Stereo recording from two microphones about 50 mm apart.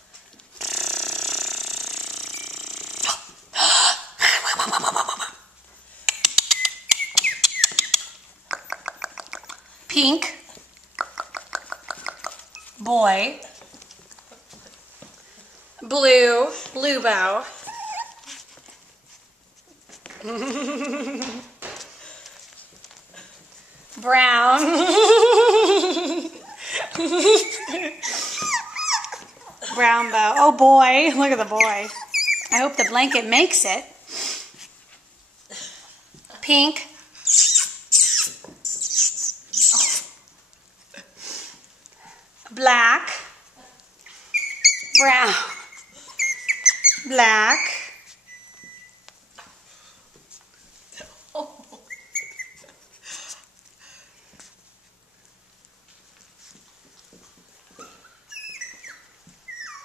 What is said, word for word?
Pink boy, blue Lubo, brown brown bow. Oh boy, look at the boy. I hope the blanket makes it. Pink black, brown, black,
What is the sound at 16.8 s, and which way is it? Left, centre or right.
Speech, right.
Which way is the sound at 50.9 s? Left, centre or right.
Centre.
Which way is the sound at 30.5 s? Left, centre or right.
Centre.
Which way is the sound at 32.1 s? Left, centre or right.
Centre.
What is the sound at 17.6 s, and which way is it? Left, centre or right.
Dog, right.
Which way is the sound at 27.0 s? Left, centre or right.
Centre.